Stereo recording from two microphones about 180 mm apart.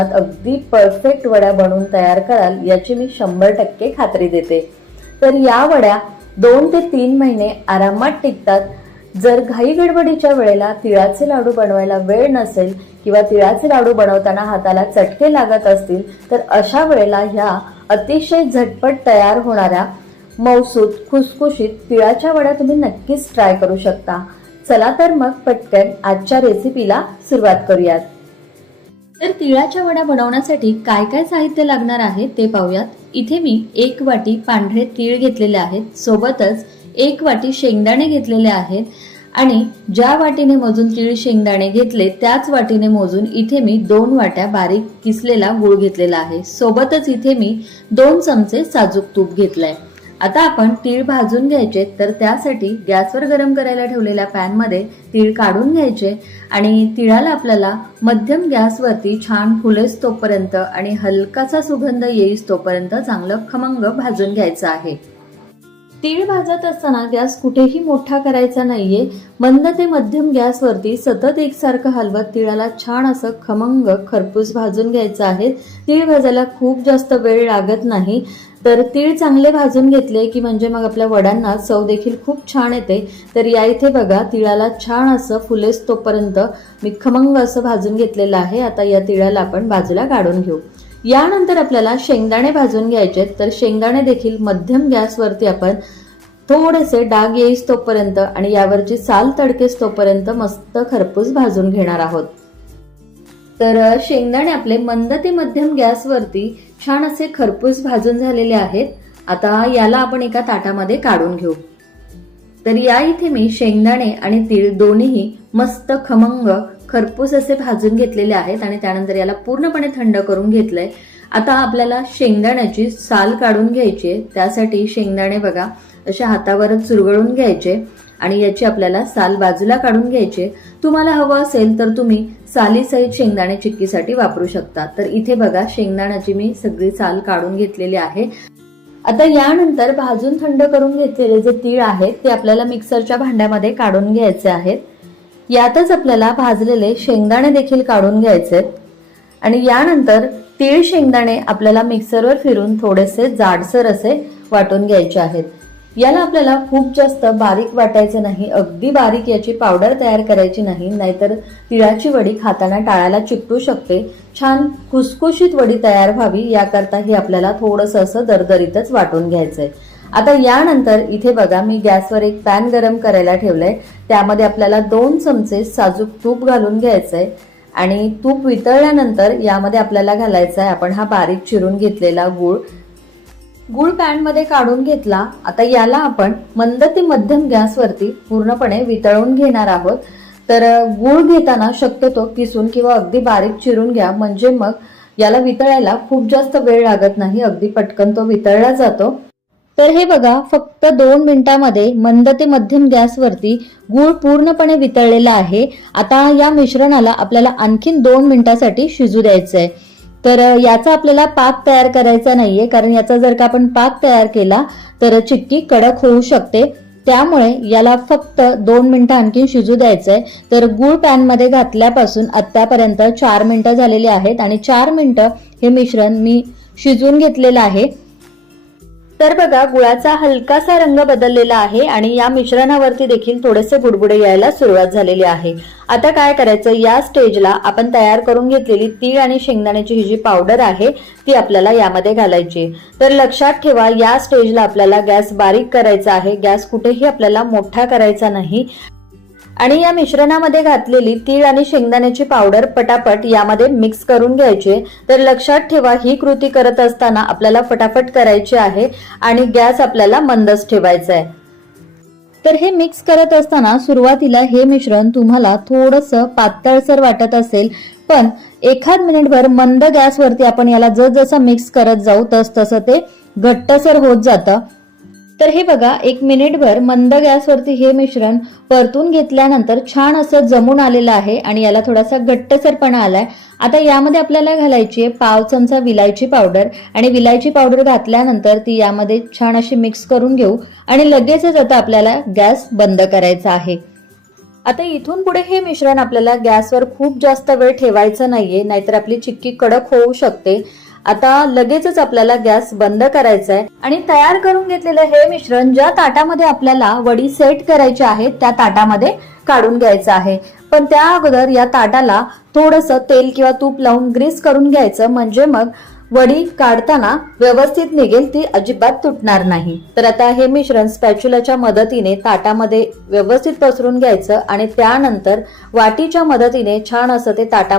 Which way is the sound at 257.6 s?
20° left (ahead or behind).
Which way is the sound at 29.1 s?
30° left (ahead or behind).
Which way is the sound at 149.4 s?
20° left (ahead or behind).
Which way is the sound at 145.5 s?
20° left (ahead or behind).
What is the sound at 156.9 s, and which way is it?
A woman's voice, 15° left (ahead or behind).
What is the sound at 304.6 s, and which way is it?
A woman's voice, 15° left (ahead or behind).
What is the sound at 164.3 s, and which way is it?
Speech, 15° left (ahead or behind).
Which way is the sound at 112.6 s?
15° left (ahead or behind).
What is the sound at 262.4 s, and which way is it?
Speech, 25° left (ahead or behind).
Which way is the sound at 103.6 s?
15° left (ahead or behind).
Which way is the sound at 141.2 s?
15° left (ahead or behind).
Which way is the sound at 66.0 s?
30° left (ahead or behind).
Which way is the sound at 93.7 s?
25° left (ahead or behind).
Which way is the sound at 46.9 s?
25° left (ahead or behind).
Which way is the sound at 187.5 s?
15° left (ahead or behind).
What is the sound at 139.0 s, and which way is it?
A woman's voice, 25° left (ahead or behind).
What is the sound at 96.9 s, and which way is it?
A woman's voice, 25° left (ahead or behind).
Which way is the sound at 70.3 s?
20° left (ahead or behind).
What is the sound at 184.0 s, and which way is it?
A woman's voice, 20° left (ahead or behind).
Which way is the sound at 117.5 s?
15° left (ahead or behind).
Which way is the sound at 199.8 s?
30° left (ahead or behind).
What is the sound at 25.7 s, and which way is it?
A woman's voice, 15° left (ahead or behind).